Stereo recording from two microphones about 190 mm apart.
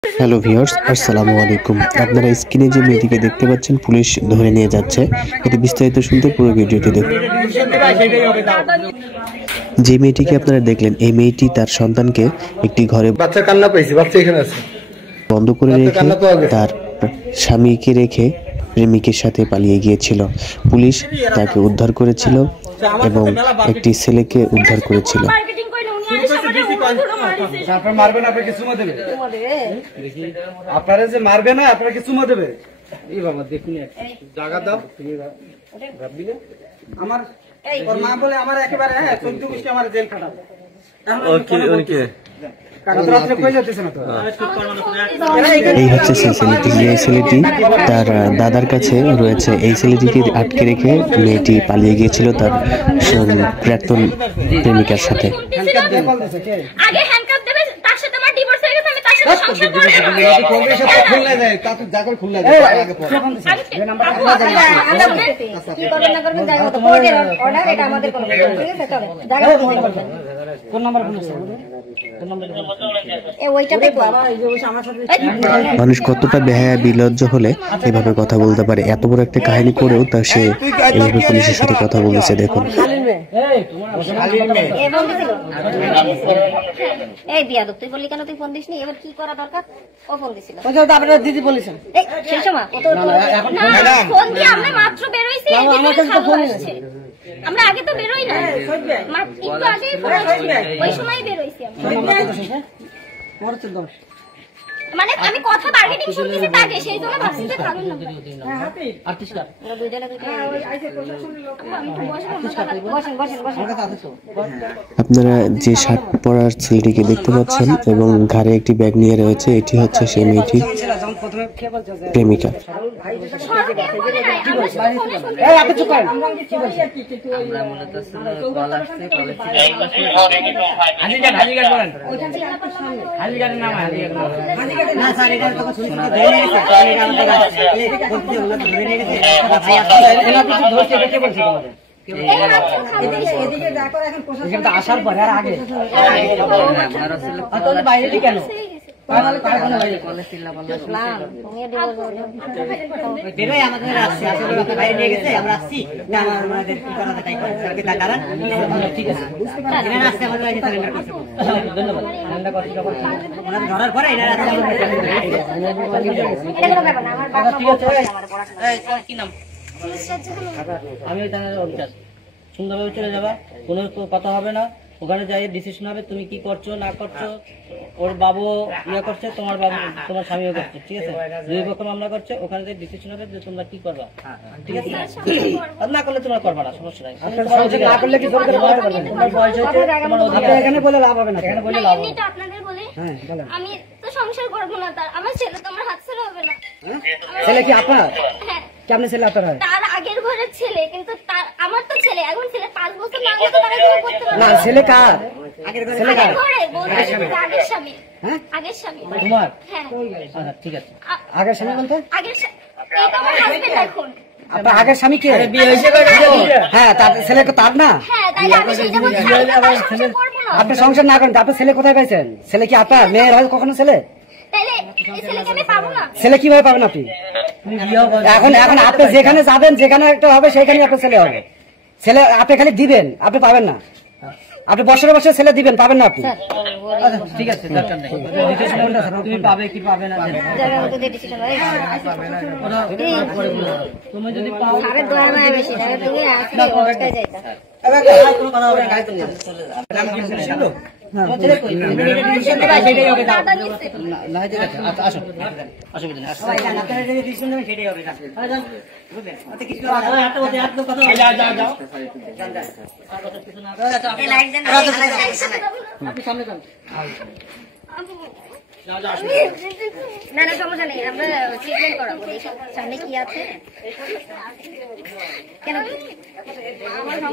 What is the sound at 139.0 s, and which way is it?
Speech, 30° right (ahead or behind).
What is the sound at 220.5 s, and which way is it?
Speech, 65° right (ahead or behind).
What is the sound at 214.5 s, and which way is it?
Speech, 60° right (ahead or behind).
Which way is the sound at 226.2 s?
55° right (ahead or behind).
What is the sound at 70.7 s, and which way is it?
Speech, 30° right (ahead or behind).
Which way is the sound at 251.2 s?
50° right (ahead or behind).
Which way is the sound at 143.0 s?
15° right (ahead or behind).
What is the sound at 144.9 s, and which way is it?
A woman's voice, 20° right (ahead or behind).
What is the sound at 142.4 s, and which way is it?
Speech, 40° right (ahead or behind).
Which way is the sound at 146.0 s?
35° right (ahead or behind).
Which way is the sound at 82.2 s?
Centre (ahead or behind).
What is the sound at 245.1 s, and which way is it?
A woman's voice, 15° left (ahead or behind).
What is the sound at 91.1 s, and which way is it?
Speech, 40° right (ahead or behind).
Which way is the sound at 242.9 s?
20° right (ahead or behind).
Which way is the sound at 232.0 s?
65° right (ahead or behind).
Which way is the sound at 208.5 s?
Centre (ahead or behind).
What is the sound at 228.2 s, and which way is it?
Speech, 60° right (ahead or behind).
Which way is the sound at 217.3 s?
60° right (ahead or behind).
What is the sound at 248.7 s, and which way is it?
Speech, 55° right (ahead or behind).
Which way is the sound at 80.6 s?
15° left (ahead or behind).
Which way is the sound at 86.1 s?
45° right (ahead or behind).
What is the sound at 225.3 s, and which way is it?
Speech, 10° right (ahead or behind).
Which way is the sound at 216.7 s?
70° right (ahead or behind).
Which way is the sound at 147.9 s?
20° right (ahead or behind).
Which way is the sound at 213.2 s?
10° right (ahead or behind).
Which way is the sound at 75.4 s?
Centre (ahead or behind).